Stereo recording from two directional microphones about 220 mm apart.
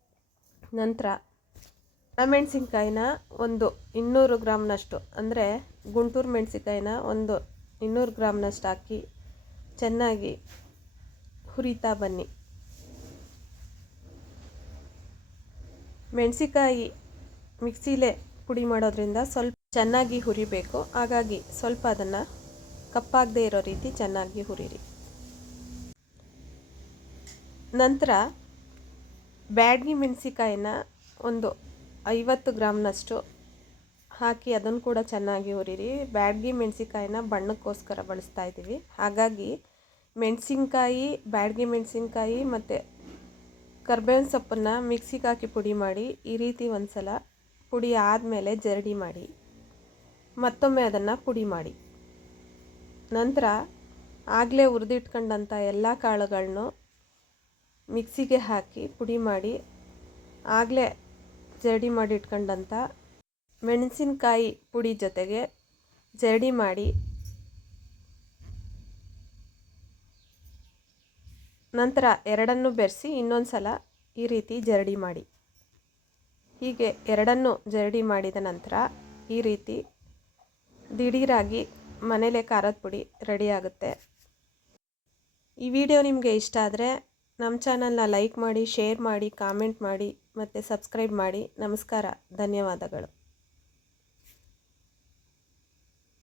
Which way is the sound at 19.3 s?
15° left (ahead or behind).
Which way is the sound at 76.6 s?
15° left (ahead or behind).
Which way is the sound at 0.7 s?
10° left (ahead or behind).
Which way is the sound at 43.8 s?
20° left (ahead or behind).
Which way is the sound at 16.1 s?
15° left (ahead or behind).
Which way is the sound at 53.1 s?
15° left (ahead or behind).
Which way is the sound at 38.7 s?
15° left (ahead or behind).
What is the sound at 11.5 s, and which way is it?
A woman's voice, 15° left (ahead or behind).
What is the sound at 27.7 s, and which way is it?
Speech, 20° left (ahead or behind).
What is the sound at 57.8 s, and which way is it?
A woman's voice, 15° left (ahead or behind).